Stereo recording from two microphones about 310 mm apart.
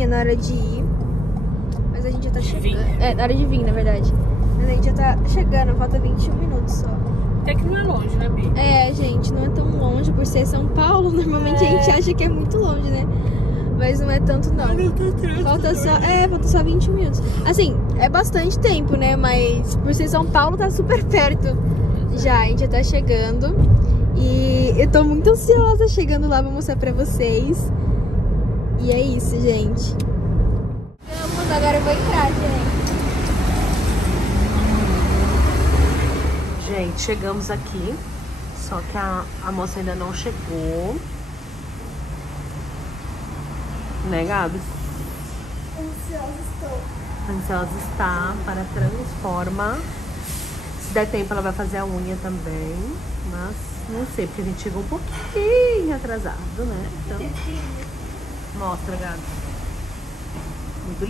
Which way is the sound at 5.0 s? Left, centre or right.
Centre.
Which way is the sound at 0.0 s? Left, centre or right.
Centre.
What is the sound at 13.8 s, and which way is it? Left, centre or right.
Speech, centre.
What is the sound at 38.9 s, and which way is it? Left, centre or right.
Speech, centre.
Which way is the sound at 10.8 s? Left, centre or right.
Centre.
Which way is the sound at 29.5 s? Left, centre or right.
Centre.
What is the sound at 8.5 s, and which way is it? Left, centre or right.
Speech, centre.